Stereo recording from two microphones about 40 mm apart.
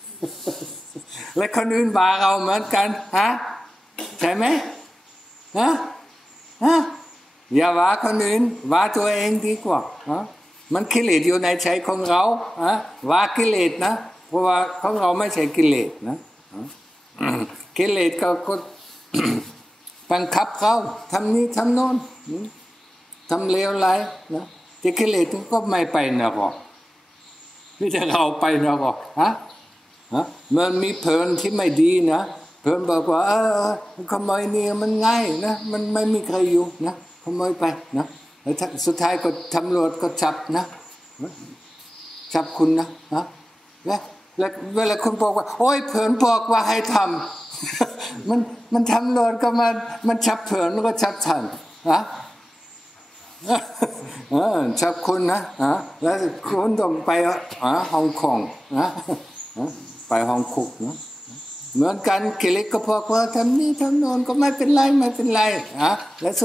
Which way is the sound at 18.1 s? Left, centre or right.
Centre.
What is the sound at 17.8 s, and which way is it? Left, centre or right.
A man's voice, centre.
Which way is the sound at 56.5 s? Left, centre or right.
Centre.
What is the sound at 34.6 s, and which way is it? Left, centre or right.
Speech, centre.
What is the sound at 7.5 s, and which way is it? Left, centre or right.
A man's voice, centre.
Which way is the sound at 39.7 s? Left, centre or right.
Centre.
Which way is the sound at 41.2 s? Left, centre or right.
Centre.